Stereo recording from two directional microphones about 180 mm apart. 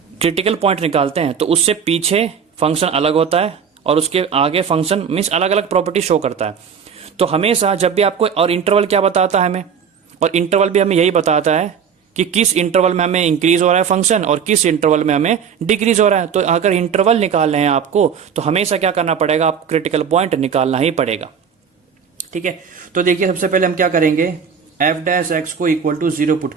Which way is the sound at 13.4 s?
40° right (ahead or behind).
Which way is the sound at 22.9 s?
45° right (ahead or behind).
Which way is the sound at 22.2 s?
45° right (ahead or behind).